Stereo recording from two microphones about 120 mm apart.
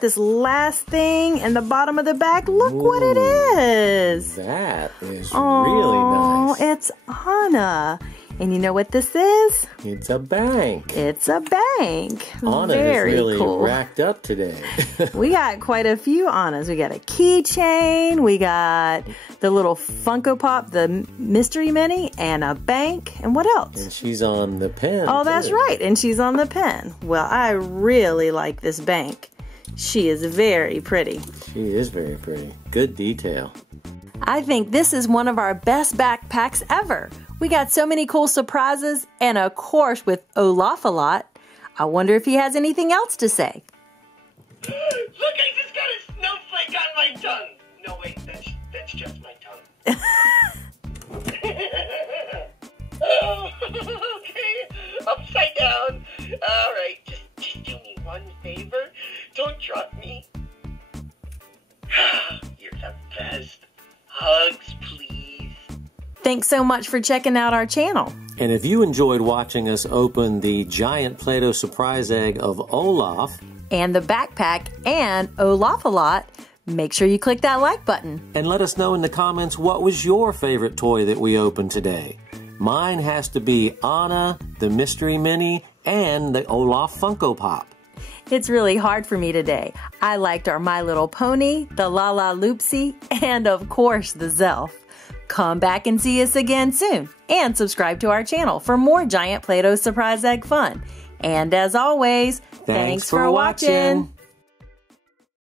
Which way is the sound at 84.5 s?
30° right (ahead or behind).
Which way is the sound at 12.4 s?
30° right (ahead or behind).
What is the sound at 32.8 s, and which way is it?
Speech, 30° right (ahead or behind).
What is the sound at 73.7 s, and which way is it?
Speech, centre (ahead or behind).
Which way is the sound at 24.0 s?
30° right (ahead or behind).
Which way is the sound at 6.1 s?
25° right (ahead or behind).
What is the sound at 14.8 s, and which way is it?
Music, 25° right (ahead or behind).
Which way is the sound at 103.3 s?
25° right (ahead or behind).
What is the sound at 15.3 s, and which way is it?
Speech, 5° right (ahead or behind).